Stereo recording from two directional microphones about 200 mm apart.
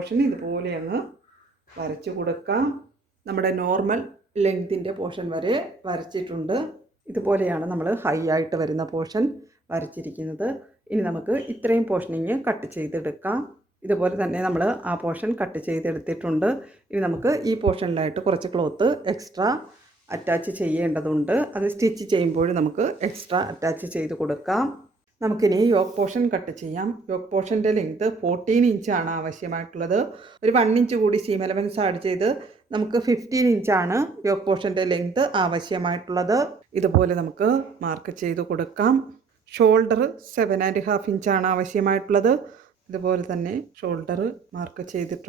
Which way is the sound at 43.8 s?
55° right (ahead or behind).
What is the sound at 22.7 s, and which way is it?
Speech, 35° right (ahead or behind).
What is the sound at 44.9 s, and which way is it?
Speech, 40° right (ahead or behind).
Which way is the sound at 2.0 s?
55° right (ahead or behind).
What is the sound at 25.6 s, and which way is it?
Speech, 35° right (ahead or behind).